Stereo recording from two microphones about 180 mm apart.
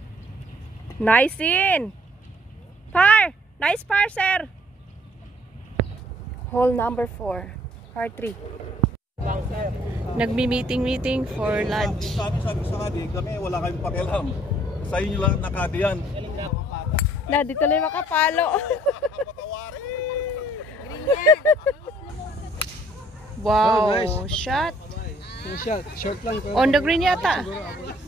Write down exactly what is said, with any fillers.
Nice in. Par. Nice par, sir. Hole number four. Par three. Nagmi-meeting-meeting for lunch. Sabi, sabi sa kadi, kami wala kayong pakialam. Sa inyo lang nakadi yan. Na, dito lang makapalo. Wow, shot. Shot, short lang. On the green yata.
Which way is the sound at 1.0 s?
10° left (ahead or behind).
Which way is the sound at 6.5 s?
10° left (ahead or behind).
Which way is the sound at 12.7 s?
15° left (ahead or behind).